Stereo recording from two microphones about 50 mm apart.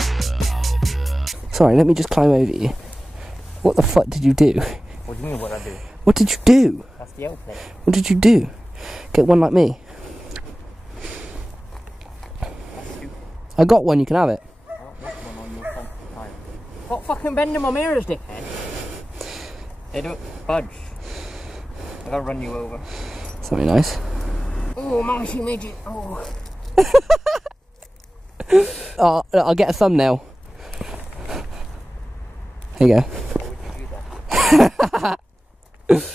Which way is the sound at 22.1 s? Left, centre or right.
Centre.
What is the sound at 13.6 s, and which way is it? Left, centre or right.
Speech, centre.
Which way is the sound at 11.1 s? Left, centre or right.
Right.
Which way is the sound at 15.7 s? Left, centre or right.
Left.